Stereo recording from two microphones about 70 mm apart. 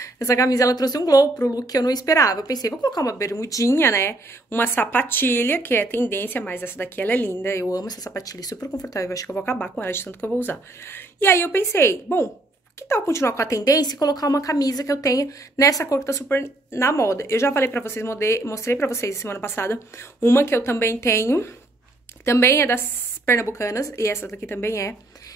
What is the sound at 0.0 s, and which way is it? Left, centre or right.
Speech, left.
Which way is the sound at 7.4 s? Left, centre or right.
Left.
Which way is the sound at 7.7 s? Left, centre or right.
Left.